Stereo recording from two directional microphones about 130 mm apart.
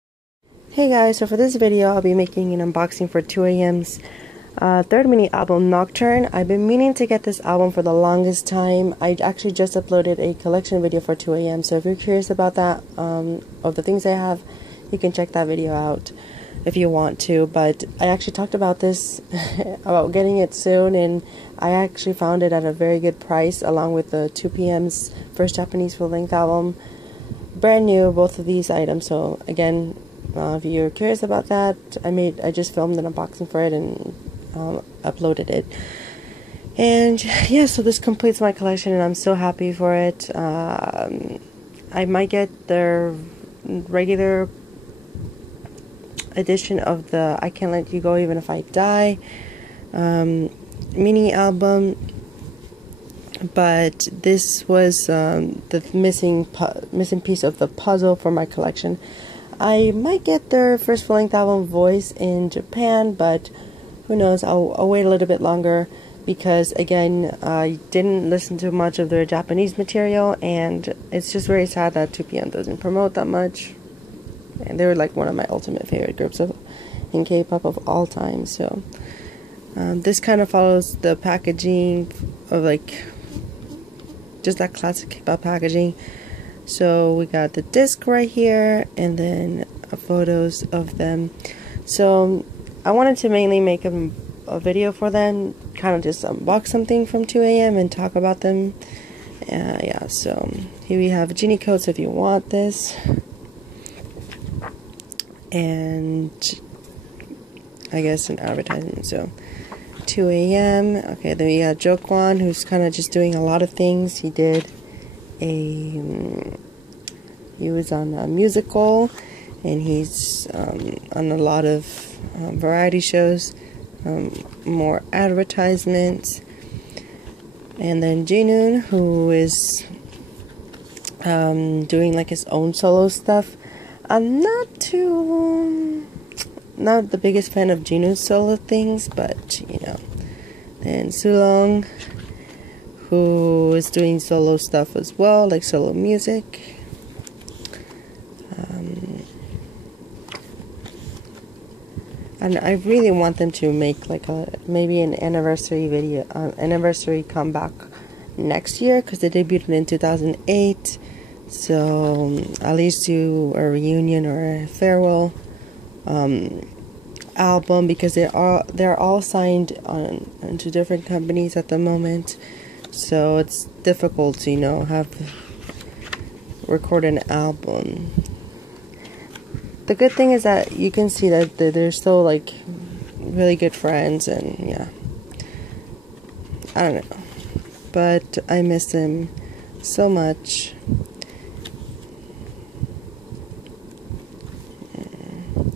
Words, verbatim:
Hey guys, so for this video I'll be making an unboxing for two A M's uh, third mini album Nocturne. I've been meaning to get this album for the longest time. I actually just uploaded a collection video for two A M, so if you're curious about that, um, of the things I have, you can check that video out if you want to. But I actually talked about this, about getting it soon, and I actually found it at a very good price along with the two P M's first Japanese full-length album. Brand new, both of these items, so again, Uh, if you're curious about that, I made I just filmed an unboxing for it and um, uploaded it. And yeah, so this completes my collection, and I'm so happy for it. Um, I might get their regular edition of the I Can't Let You Go Even If I Die um, mini album, but this was um, the missing pu missing piece of the puzzle for my collection. I might get their first full-length album Voice in Japan, but who knows, I'll, I'll wait a little bit longer because, again, I didn't listen to much of their Japanese material, and it's just very sad that two P M doesn't promote that much. And they're like one of my ultimate favorite groups of in K-pop of all time, so um, this kind of follows the packaging of like just that classic K-pop packaging. So we got the disc right here, and then uh, photos of them. So I wanted to mainly make a, a video for them, kind of just unbox something from two A M and talk about them. Uh, yeah, so here we have Genie codes if you want this. And I guess an advertisement, so two A M. Okay, then we got Jokwon, who's kind of just doing a lot of things. He did a um, he was on a musical, and he's um, on a lot of um, variety shows, um, more advertisements. And then Jienoon, who is um, doing like his own solo stuff. I'm not too um, not the biggest fan of Jienoon's solo things, but you know. Then Sulong, who is doing solo stuff as well, like solo music. Um, and I really want them to make like a maybe an anniversary video, uh, anniversary comeback next year, because they debuted in two thousand eight. So um, at least do a reunion or a farewell um, album, because they are they're all signed on into different companies at the moment. So it's difficult to, you know, have record an album. The good thing is that you can see that they're still like really good friends, and yeah, I don't know, but I miss them so much.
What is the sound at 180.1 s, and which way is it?
Speech, 20° right (ahead or behind).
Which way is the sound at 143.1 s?
90° right.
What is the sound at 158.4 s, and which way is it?
Speech, 35° right (ahead or behind).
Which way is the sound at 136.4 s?
25° right (ahead or behind).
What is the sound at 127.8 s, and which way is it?
Speech, 90° right.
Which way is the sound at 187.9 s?
90° right.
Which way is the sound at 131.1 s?
90° right.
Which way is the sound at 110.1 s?
90° right.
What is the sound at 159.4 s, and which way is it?
Speech, 75° right (ahead or behind).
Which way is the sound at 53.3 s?
85° right.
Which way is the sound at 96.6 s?
75° right (ahead or behind).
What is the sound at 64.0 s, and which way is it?
Speech, 50° right (ahead or behind).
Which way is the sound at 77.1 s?
35° right (ahead or behind).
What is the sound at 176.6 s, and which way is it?
Speech, 90° right.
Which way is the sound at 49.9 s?
90° right.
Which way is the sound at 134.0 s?
15° right (ahead or behind).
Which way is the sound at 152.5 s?
90° right.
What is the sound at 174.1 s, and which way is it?
Speech, 90° right.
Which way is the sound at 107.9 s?
90° right.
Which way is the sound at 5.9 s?
20° right (ahead or behind).